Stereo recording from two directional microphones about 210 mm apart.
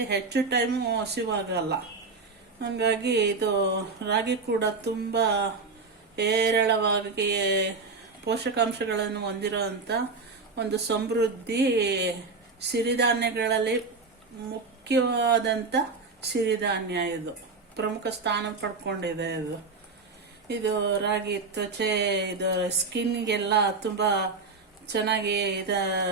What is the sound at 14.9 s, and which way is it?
Speech, 55° right (ahead or behind).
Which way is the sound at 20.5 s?
55° right (ahead or behind).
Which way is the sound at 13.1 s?
50° right (ahead or behind).